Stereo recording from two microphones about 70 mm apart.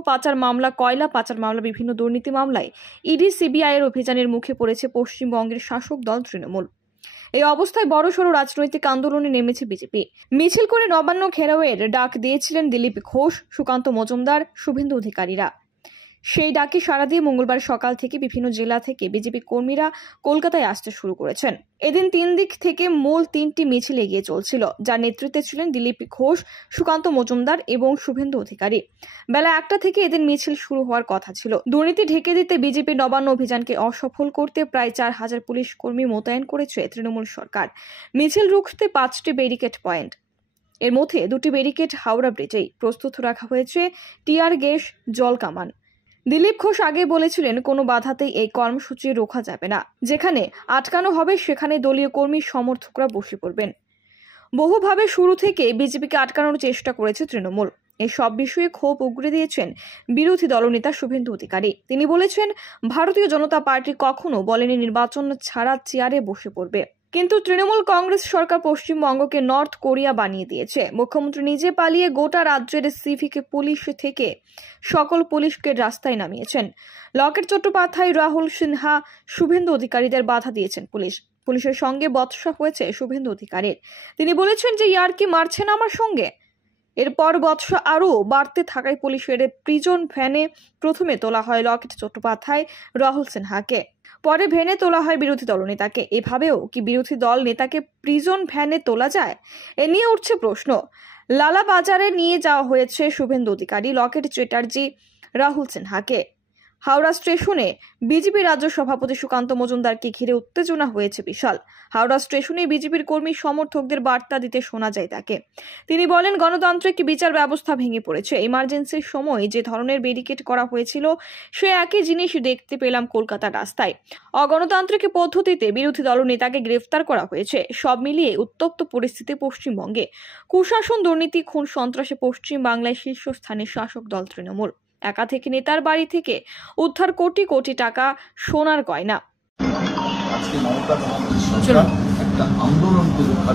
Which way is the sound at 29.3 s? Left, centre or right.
Right.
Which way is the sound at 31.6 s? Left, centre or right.
Right.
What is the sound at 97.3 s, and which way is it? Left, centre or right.
A woman's voice, right.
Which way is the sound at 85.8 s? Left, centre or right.
Right.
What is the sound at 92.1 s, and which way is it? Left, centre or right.
Speech, right.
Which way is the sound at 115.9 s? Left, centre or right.
Right.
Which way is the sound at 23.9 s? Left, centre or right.
Right.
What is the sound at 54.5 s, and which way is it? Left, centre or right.
A woman's voice, right.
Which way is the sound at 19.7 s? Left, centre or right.
Right.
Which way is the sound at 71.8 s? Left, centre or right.
Right.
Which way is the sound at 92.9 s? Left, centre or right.
Right.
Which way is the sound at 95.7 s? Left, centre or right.
Right.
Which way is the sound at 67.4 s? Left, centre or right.
Right.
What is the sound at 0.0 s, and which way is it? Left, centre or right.
Speech, right.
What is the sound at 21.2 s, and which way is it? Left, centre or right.
Speech, right.